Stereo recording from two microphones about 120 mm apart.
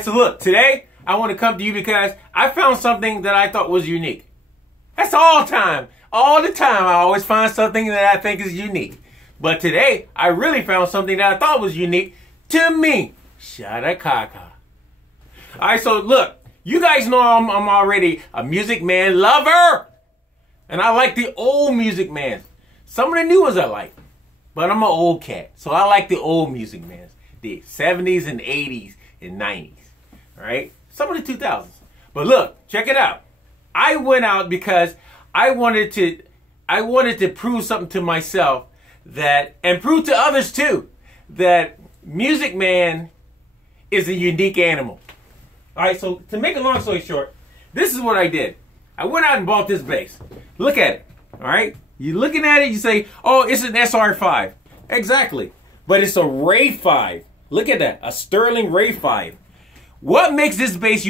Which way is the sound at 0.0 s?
20° left (ahead or behind).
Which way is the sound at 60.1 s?
Centre (ahead or behind).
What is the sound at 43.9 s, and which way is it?
Speech, 10° left (ahead or behind).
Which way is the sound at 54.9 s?
30° left (ahead or behind).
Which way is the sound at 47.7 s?
15° left (ahead or behind).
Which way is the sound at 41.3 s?
5° left (ahead or behind).